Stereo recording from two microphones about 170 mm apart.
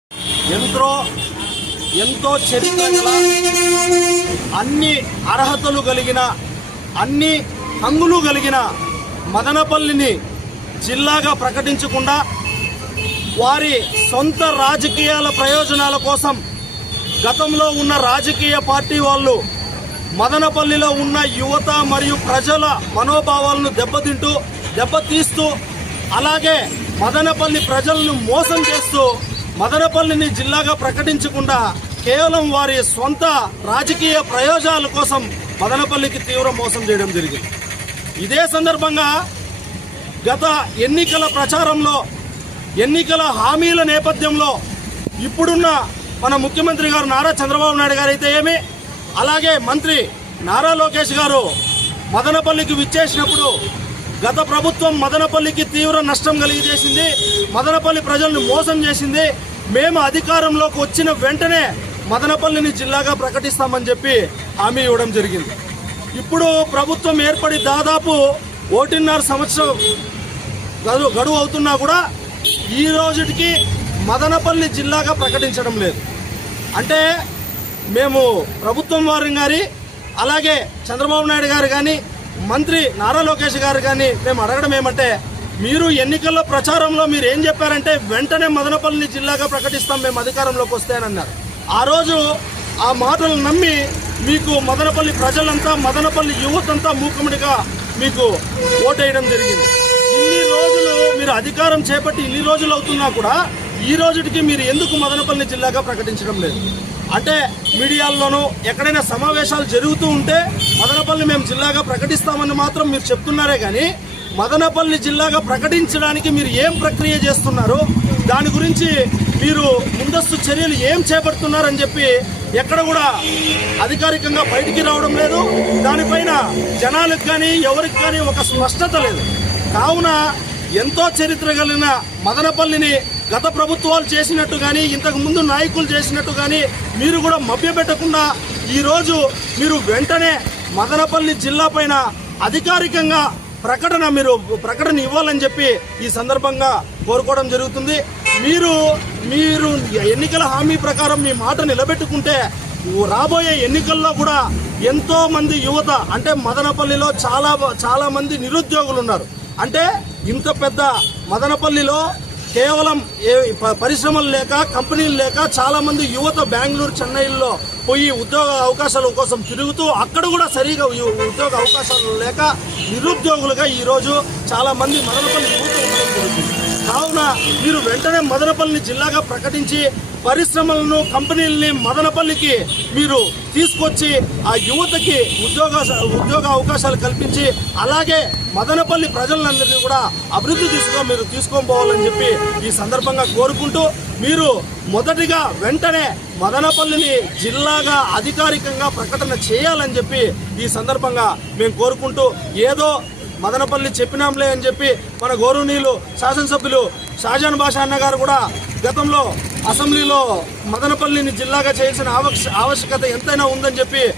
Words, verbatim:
ఎంతో ఎంతో చరిత్ర గల అన్ని అర్హతలు కలిగిన అన్ని హంగులు కలిగిన మదనపల్లిని జిల్లాగా ప్రకటించకుండా వారి సొంత రాజకీయాల ప్రయోజనాల కోసం గతంలో ఉన్న రాజకీయ పార్టీ వాళ్ళు మదనపల్లిలో ఉన్న యువత మరియు ప్రజల మనోభావాలను దెబ్బతింటూ దెబ్బతీస్తూ అలాగే మదనపల్లి ప్రజలను మోసం చేస్తూ మదనపల్లిని జిల్లాగా ప్రకటించకుండా కేవలం వారి సొంత రాజకీయ ప్రయోజనాల కోసం మదనపల్లికి తీవ్ర మోసం చేయడం జరిగింది. ఇదే సందర్భంగా గత ఎన్నికల ప్రచారంలో ఎన్నికల హామీల నేపథ్యంలో ఇప్పుడున్న మన ముఖ్యమంత్రి గారు నారా చంద్రబాబు నాయుడు గారు అయితే ఏమి, అలాగే మంత్రి నారా లోకేష్ గారు మదనపల్లికి విచ్చేసినప్పుడు గత ప్రభుత్వం మదనపల్లికి తీవ్ర నష్టం కలిగజేసింది, మదనపల్లి ప్రజలను మోసం చేసింది, మేము అధికారంలోకి వచ్చిన వెంటనే మదనపల్లిని జిల్లాగా ప్రకటిస్తామని చెప్పి హామీ ఇవ్వడం జరిగింది. ఇప్పుడు ప్రభుత్వం ఏర్పడి దాదాపు ఒకటిన్నర సంవత్సరం గడువు అవుతున్నా కూడా ఈ రోజుకి మదనపల్లి జిల్లాగా ప్రకటించడం లేదు. అంటే మేము ప్రభుత్వం వారిని గారి అలాగే చంద్రబాబు నాయుడు గారు కానీ మంత్రి నారా లోకేష్ గారు కానీ మేము అడగడం ఏమంటే, మీరు ఎన్నికల్లో ప్రచారంలో మీరు ఏం చెప్పారంటే వెంటనే మదనపల్లిని జిల్లాగా ప్రకటిస్తాం మేము అధికారంలోకి వస్తాయనన్నారు. ఆ రోజు ఆ మాటలు నమ్మి మీకు మదనపల్లి ప్రజలంతా మదనపల్లి యువతంతా మూకుముడిగా మీకు ఓటేయడం జరిగింది. ఇన్ని రోజులు మీరు అధికారం చేపట్టి ఇన్ని రోజులు అవుతున్నా కూడా ఈ రోజుకి మీరు ఎందుకు మదనపల్లి జిల్లాగా ప్రకటించడం లేదు? అంటే మీడియాల్లోనూ ఎక్కడైనా సమావేశాలు జరుగుతూ ఉంటే మదనపల్లి మేము జిల్లాగా ప్రకటిస్తామని మాత్రం మీరు చెప్తున్నారే కానీ మదనపల్లి జిల్లాగా ప్రకటించడానికి మీరు ఏం ప్రక్రియ చేస్తున్నారు, దాని గురించి మీరు ముందస్తు చర్యలు ఏం చేపడుతున్నారని చెప్పి ఎక్కడ కూడా అధికారికంగా బయటికి రావడం లేదు. దానిపైన జనాలకు కానీ ఎవరికి కానీ ఒక స్పష్టత లేదు. కావున ఎంతో చరిత్ర కలిగిన మదనపల్లిని గత ప్రభుత్వాలు చేసినట్టు కానీ ఇంతకు ముందు నాయకులు చేసినట్టు కానీ మీరు కూడా మభ్యపెట్టకుండా ఈరోజు మీరు వెంటనే మదనపల్లి జిల్లా పైన అధికారికంగా ప్రకటన మీరు ప్రకటన ఇవ్వాలని చెప్పి ఈ సందర్భంగా కోరుకోవడం జరుగుతుంది. మీరు మీరు ఎన్నికల హామీ ప్రకారం మీ మాట నిలబెట్టుకుంటే రాబోయే ఎన్నికల్లో కూడా ఎంతో మంది యువత అంటే మదనపల్లిలో చాలా చాలా మంది నిరుద్యోగులు ఉన్నారు. అంటే ఇంత పెద్ద మదనపల్లిలో కేవలం ఏ పరిశ్రమలు లేక కంపెనీలు లేక చాలామంది యువత బెంగళూరు చెన్నైలో పోయి ఉద్యోగ అవకాశాల కోసం తిరుగుతూ అక్కడ కూడా సరిగా ఉద్యోగ అవకాశాలు లేక నిరుద్యోగులుగా ఈరోజు చాలామంది మదనపల్లి యువత ఉండడం జరుగుతుంది. కావున మీరు వెంటనే మదనపల్లిని జిల్లాగా ప్రకటించి పరిశ్రమలను కంపెనీలని మదనపల్లికి మీరు తీసుకొచ్చి ఆ యువతకి ఉద్యోగ ఉద్యోగ అవకాశాలు కల్పించి అలాగే మదనపల్లి ప్రజలందరినీ కూడా అభివృద్ధి దిశగా మీరు తీసుకొని పోవాలని చెప్పి ఈ సందర్భంగా కోరుకుంటూ మీరు మొదటిగా వెంటనే మదనపల్లిని జిల్లాగా అధికారికంగా ప్రకటన చేయాలని చెప్పి ఈ సందర్భంగా మేము కోరుకుంటూ ఏదో మదనపల్లి చెప్పినాంలే అని చెప్పి మన గౌరవనీయులు శాసనసభ్యులు షాజాన్ బాషా అన్న గారు కూడా గతంలో అసెంబ్లీలో మదనపల్లిని జిల్లాగా చేయాల్సిన ఆవశ్యకత ఎంతైనా ఉందని చెప్పి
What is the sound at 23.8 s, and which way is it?
A man's voice, centre (ahead or behind).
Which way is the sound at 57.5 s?
Centre (ahead or behind).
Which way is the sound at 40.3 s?
Centre (ahead or behind).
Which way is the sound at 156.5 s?
20° left (ahead or behind).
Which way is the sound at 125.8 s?
Centre (ahead or behind).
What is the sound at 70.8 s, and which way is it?
A man's voice, 5° left (ahead or behind).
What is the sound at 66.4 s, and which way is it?
A man's voice, 5° left (ahead or behind).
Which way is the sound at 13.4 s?
Centre (ahead or behind).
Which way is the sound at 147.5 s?
20° left (ahead or behind).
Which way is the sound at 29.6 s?
Centre (ahead or behind).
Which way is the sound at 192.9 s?
Centre (ahead or behind).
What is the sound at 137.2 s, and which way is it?
A man's voice, centre (ahead or behind).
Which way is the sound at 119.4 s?
5° right (ahead or behind).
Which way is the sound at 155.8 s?
5° right (ahead or behind).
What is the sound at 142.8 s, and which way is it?
A man's voice, centre (ahead or behind).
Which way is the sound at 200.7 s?
Centre (ahead or behind).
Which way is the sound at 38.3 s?
Centre (ahead or behind).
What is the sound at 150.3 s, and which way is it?
A man's voice, centre (ahead or behind).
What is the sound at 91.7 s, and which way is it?
A man's voice, centre (ahead or behind).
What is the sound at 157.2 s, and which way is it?
A man's voice, centre (ahead or behind).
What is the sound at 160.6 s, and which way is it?
A man's voice, centre (ahead or behind).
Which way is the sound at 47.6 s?
Centre (ahead or behind).